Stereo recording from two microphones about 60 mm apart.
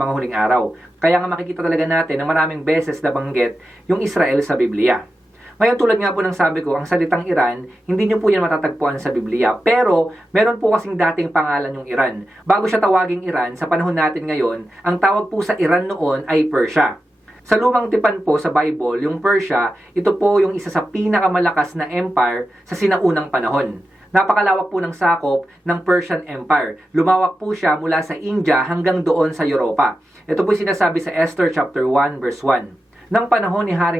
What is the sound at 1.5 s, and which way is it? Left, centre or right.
Speech, centre.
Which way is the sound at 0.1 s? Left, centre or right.
Centre.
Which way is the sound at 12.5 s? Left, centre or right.
Centre.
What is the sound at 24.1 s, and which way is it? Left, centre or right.
Speech, centre.